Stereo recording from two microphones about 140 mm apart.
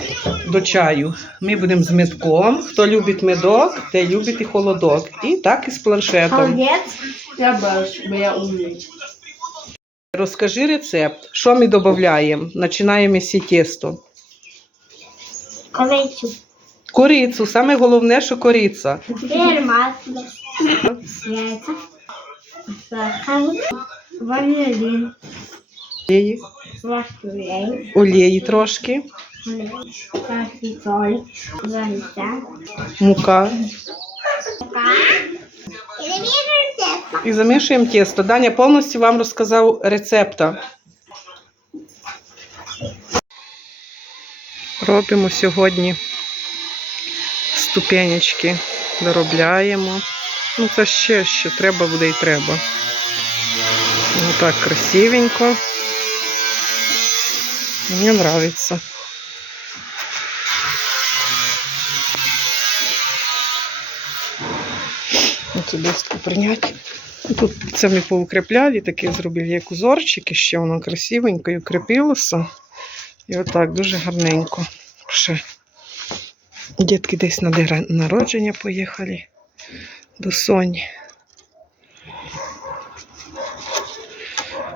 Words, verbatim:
до чаю. Ми будемо з медком. Хто любить медок, той любить і холодок. І так і з планшетом. Розкажи рецепт. Що ми додаємо? Починаємо з тісто. Корицю. Корицю. Саме головне, що кориця. Масло. Яйця. Сахар. Ванілін. Олії. Олії трошки. Соль. Мука. І замішуємо тісто. Даня повністю вам розказав рецепта. Робимо сьогодні ступенечки, доробляємо. Ну це ще, що треба буде і треба. Отак красивенько. Мені подобається. Цю доску прийняти. Тут це ми поукріпляли, таке зробили як узорчики, ще воно красивенько і укріпилося. І отак дуже гарненько. Ще дітки десь на день народження поїхали до Соні.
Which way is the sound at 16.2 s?
15° right (ahead or behind).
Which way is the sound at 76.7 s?
30° right (ahead or behind).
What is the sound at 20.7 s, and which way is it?
Speech, 60° left (ahead or behind).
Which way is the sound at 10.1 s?
5° right (ahead or behind).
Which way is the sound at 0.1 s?
Centre (ahead or behind).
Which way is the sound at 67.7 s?
Centre (ahead or behind).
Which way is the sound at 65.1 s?
10° left (ahead or behind).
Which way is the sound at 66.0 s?
35° left (ahead or behind).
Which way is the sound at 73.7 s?
10° left (ahead or behind).